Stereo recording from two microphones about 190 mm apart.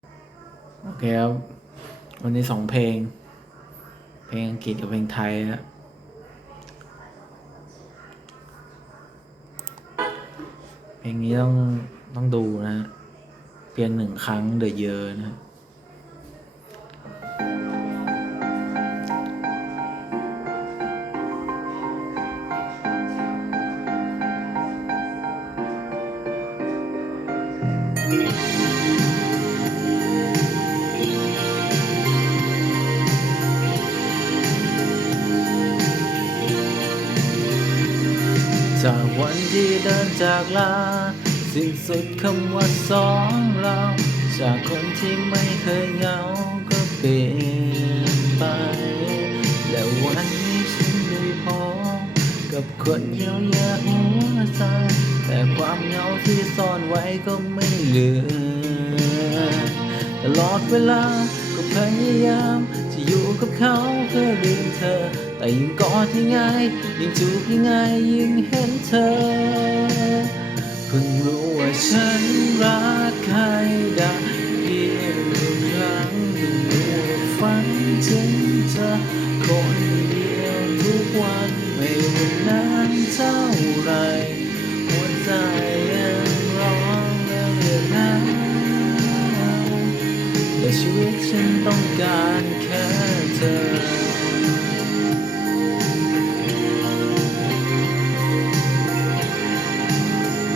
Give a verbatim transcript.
โอเคครับวันนี้สองเพลงเพลงอังกฤษกับเพลงไทยนะเพลงนี้ต้องต้องดูนะเปลี่ยนหนึ่งครั้งเดอะเยอะนะจากวันที่เดินจากลาสิ้นสุดคำว่าสองเราจากคนที่ไม่เคยเหงาก็เปลี่ยนไปและวันนี้ฉันได้พบกับคนเยียวยาหัวใจแต่ความเหงาที่ซ่อนไว้ก็ไม่เหลือตลอดเวลาก็พยายามจะอยู่กับเขาเพื่อลืมเธอแต่ยิ่งกอดยังไงยิ่งจูบยังไงยิ่งเห็นเธอเพิ่งรู้ว่าฉันรักใครได้เพียงหนึ่งครั้งเพิ่งรู้ว่าฝันถึงเธอคนเดียวทุกวันไม่ว่านานเท่าไรหัวใจยังร้องและเรียกหาแต่ชีวิตฉันต้องการแค่เธอ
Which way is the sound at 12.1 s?
30° right (ahead or behind).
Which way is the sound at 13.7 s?
Centre (ahead or behind).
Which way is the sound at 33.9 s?
15° right (ahead or behind).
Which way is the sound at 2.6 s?
Centre (ahead or behind).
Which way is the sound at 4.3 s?
Centre (ahead or behind).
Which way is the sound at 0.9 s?
Centre (ahead or behind).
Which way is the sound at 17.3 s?
15° right (ahead or behind).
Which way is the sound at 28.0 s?
15° right (ahead or behind).